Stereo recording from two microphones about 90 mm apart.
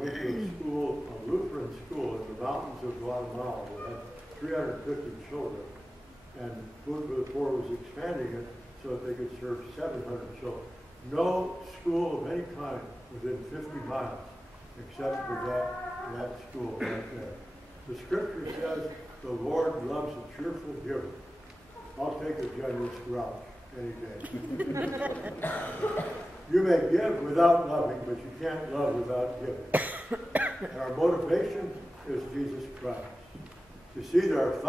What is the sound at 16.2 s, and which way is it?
A man's voice, centre (ahead or behind).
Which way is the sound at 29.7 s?
20° right (ahead or behind).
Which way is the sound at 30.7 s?
Centre (ahead or behind).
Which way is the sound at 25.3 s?
20° left (ahead or behind).